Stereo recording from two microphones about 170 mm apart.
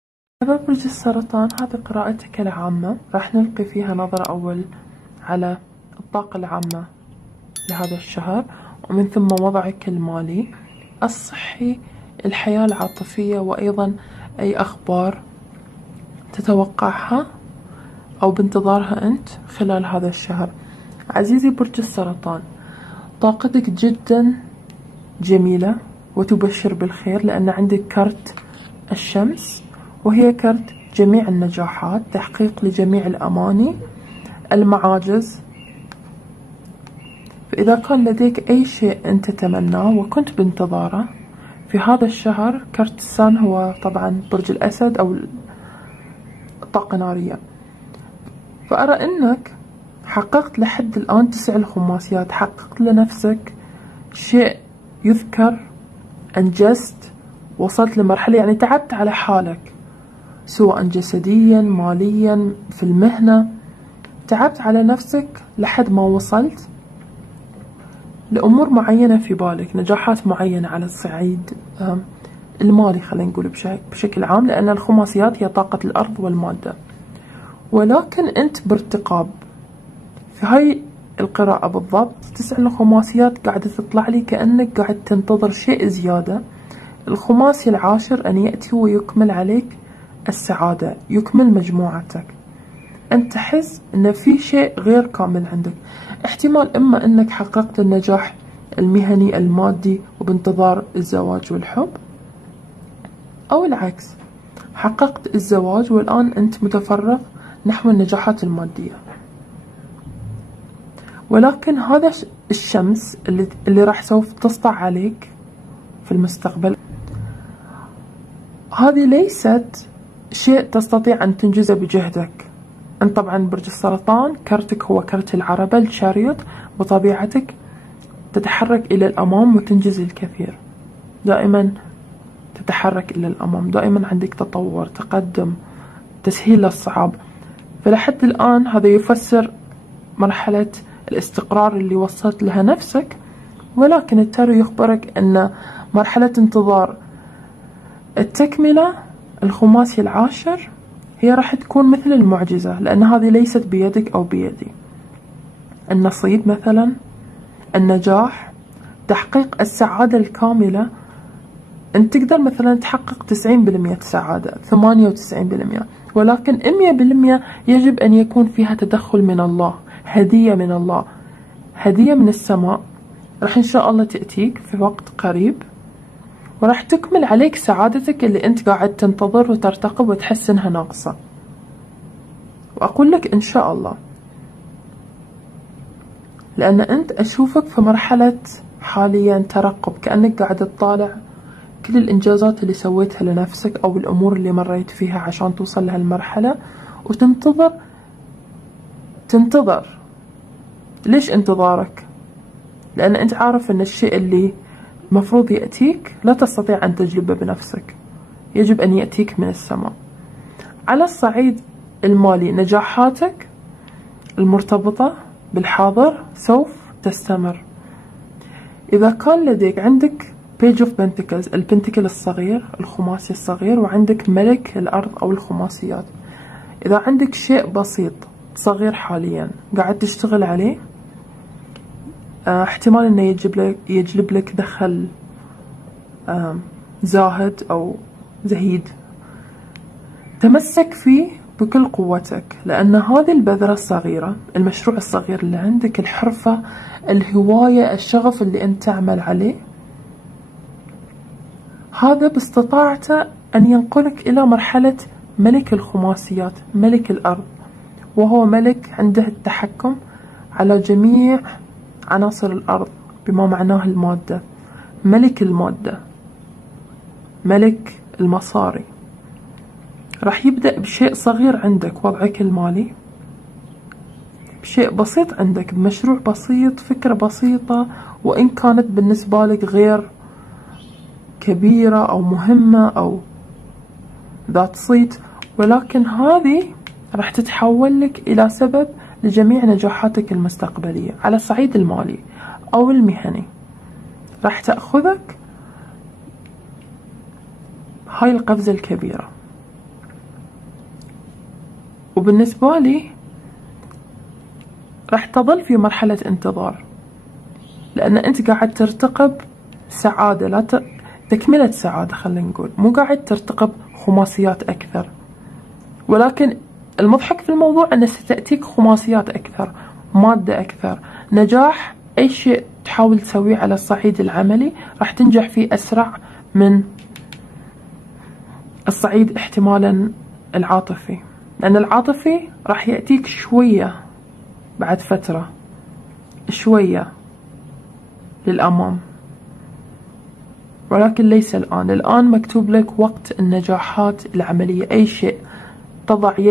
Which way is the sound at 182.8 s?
15° right (ahead or behind).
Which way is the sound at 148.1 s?
15° right (ahead or behind).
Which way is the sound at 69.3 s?
10° right (ahead or behind).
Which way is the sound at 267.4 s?
15° right (ahead or behind).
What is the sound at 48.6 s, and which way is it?
A woman's voice, 20° right (ahead or behind).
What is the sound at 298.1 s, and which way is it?
Speech, 15° right (ahead or behind).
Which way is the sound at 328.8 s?
10° right (ahead or behind).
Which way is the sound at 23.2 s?
25° right (ahead or behind).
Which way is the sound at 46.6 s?
20° right (ahead or behind).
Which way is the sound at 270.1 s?
15° right (ahead or behind).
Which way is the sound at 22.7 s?
20° right (ahead or behind).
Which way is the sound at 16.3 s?
Centre (ahead or behind).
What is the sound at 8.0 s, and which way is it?
A woman's voice, 10° right (ahead or behind).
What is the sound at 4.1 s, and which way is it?
A woman's voice, 5° right (ahead or behind).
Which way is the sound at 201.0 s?
15° right (ahead or behind).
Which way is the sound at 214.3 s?
15° right (ahead or behind).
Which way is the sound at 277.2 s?
15° right (ahead or behind).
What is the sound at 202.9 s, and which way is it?
Speech, 15° right (ahead or behind).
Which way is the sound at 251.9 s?
20° right (ahead or behind).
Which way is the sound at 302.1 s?
5° right (ahead or behind).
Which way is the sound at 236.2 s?
15° right (ahead or behind).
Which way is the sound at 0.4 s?
15° right (ahead or behind).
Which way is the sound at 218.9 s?
15° right (ahead or behind).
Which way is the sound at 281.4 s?
15° right (ahead or behind).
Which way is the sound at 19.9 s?
15° right (ahead or behind).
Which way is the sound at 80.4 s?
15° right (ahead or behind).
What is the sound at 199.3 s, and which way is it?
Speech, 20° right (ahead or behind).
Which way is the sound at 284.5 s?
15° right (ahead or behind).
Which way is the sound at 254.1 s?
15° right (ahead or behind).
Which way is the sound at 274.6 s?
15° right (ahead or behind).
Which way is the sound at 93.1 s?
15° right (ahead or behind).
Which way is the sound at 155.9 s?
15° right (ahead or behind).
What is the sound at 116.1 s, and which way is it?
A woman's voice, 15° right (ahead or behind).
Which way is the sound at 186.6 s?
20° right (ahead or behind).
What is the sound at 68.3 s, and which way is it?
A woman's voice, 20° right (ahead or behind).